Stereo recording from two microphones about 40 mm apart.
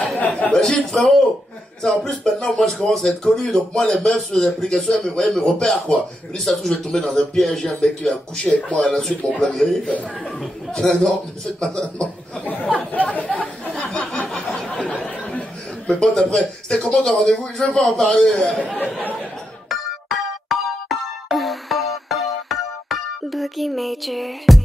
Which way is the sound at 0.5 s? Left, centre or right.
Left.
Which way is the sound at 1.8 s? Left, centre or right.
Centre.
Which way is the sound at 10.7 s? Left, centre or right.
Centre.